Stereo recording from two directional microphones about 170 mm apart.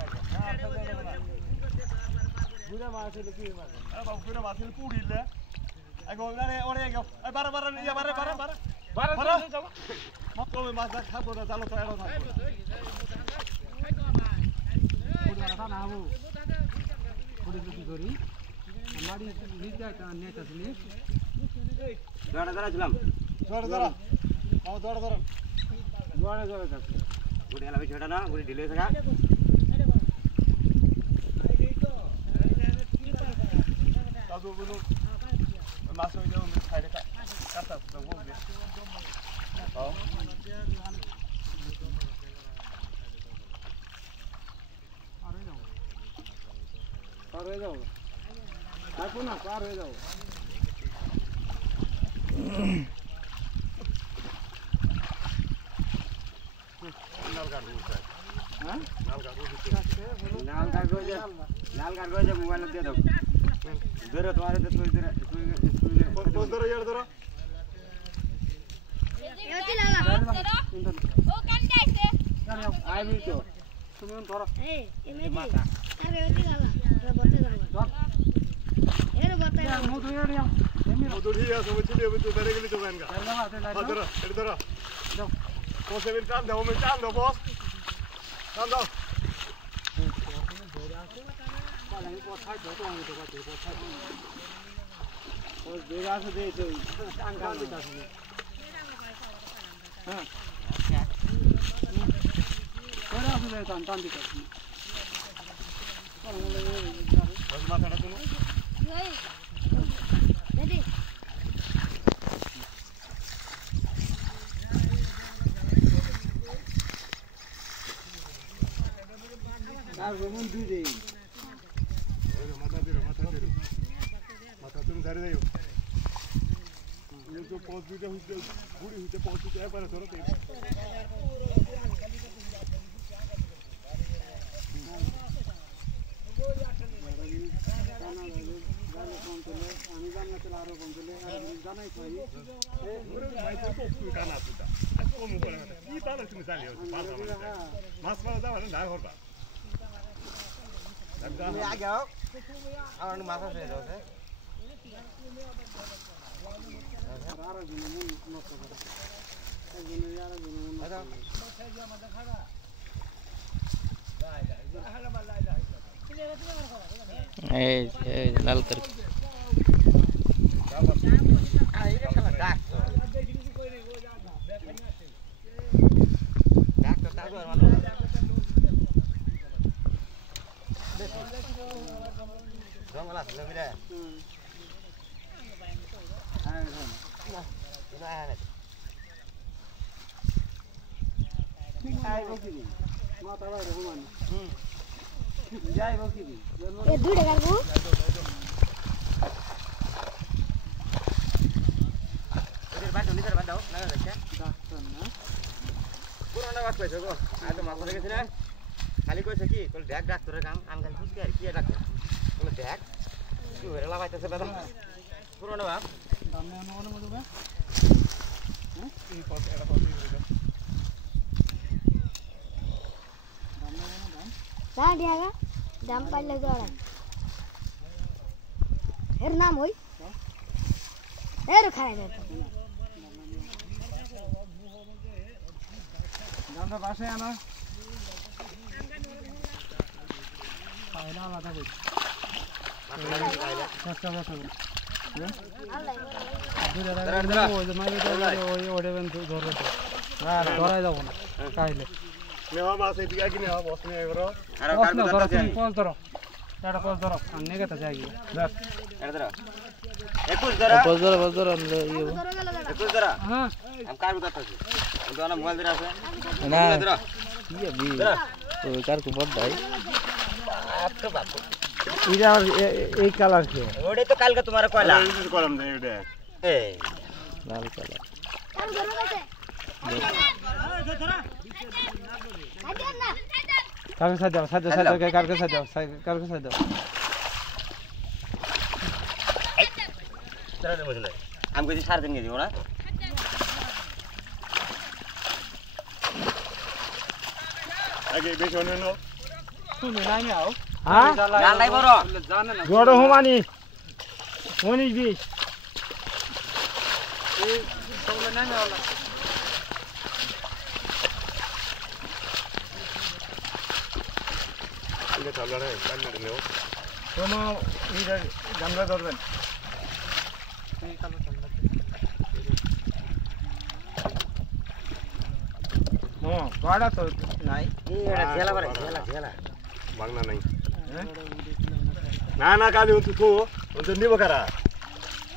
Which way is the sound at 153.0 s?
15° right (ahead or behind).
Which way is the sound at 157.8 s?
15° left (ahead or behind).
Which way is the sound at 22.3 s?
10° left (ahead or behind).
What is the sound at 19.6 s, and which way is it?
Speech, 10° right (ahead or behind).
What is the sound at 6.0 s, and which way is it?
A man's voice, 25° right (ahead or behind).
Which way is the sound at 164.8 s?
70° right (ahead or behind).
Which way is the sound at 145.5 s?
55° right (ahead or behind).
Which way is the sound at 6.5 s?
35° right (ahead or behind).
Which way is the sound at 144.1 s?
45° right (ahead or behind).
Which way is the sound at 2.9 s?
15° right (ahead or behind).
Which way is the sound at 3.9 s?
35° right (ahead or behind).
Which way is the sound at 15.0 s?
90° right.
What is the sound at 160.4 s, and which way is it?
Speech, 20° right (ahead or behind).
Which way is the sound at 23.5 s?
35° right (ahead or behind).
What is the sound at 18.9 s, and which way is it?
Boat, 5° left (ahead or behind).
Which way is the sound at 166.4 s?
20° right (ahead or behind).